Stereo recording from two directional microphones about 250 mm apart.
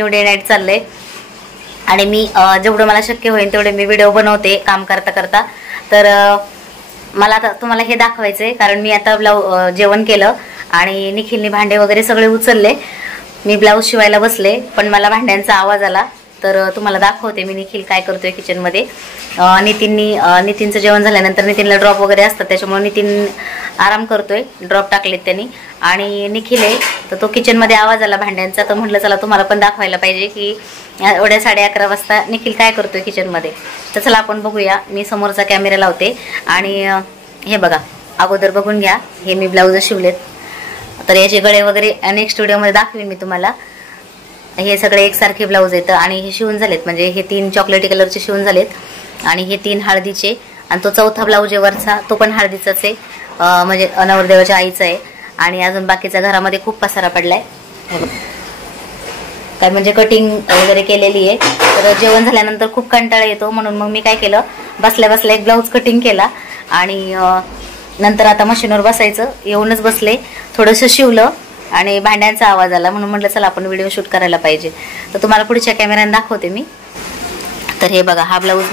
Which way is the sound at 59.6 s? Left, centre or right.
Centre.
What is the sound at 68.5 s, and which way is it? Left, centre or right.
A woman's voice, centre.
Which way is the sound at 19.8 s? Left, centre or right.
Centre.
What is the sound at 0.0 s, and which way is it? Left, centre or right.
A woman's voice, centre.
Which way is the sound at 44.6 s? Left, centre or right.
Centre.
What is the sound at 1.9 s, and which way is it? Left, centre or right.
A woman's voice, centre.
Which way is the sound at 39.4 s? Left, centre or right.
Centre.